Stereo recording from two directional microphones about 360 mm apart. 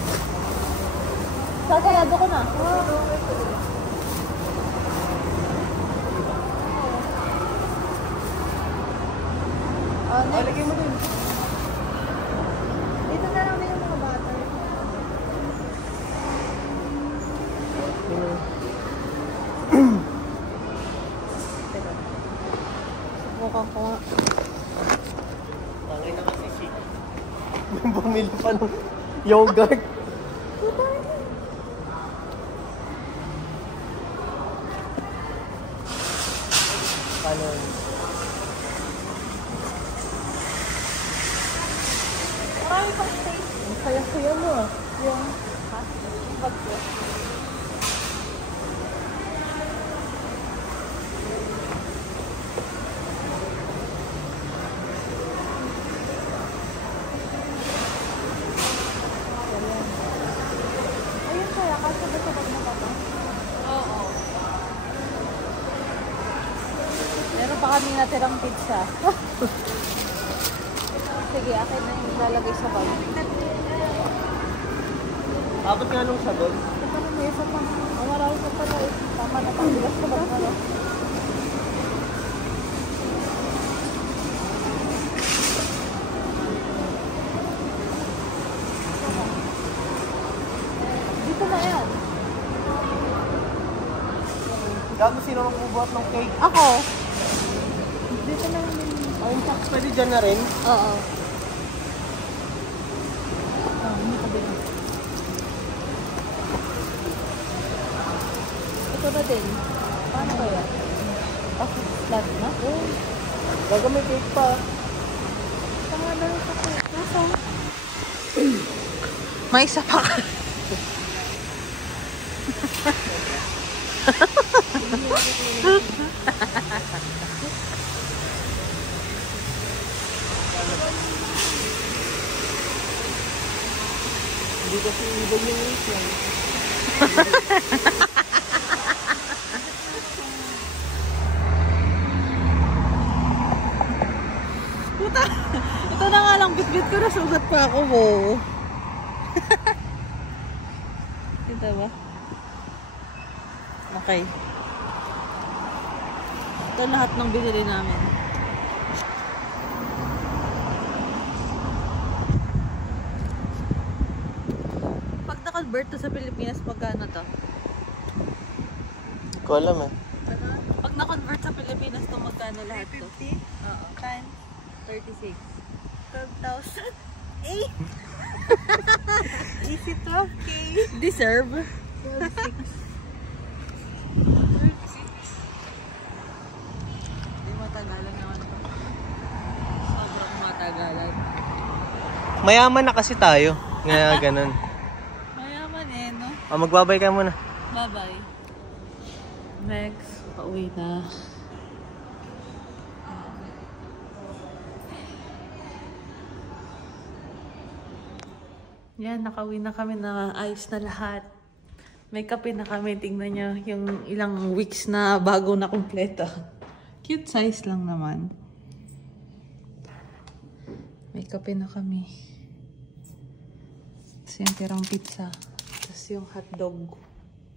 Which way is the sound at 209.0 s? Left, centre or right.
Centre.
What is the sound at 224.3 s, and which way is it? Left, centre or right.
A woman's voice, centre.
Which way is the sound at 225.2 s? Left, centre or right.
Centre.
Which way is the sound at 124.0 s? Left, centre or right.
Centre.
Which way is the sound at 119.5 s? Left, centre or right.
Centre.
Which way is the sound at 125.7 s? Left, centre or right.
Centre.